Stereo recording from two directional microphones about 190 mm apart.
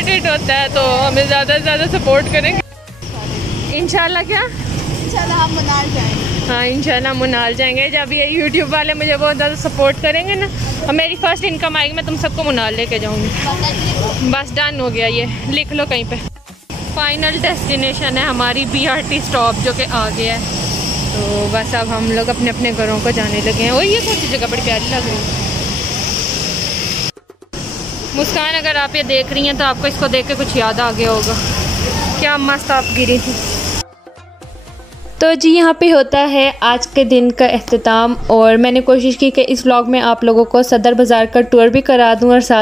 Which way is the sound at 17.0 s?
10° right (ahead or behind).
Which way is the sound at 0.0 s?
Centre (ahead or behind).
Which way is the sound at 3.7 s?
15° right (ahead or behind).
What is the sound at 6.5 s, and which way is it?
A woman's voice, 15° right (ahead or behind).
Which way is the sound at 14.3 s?
Centre (ahead or behind).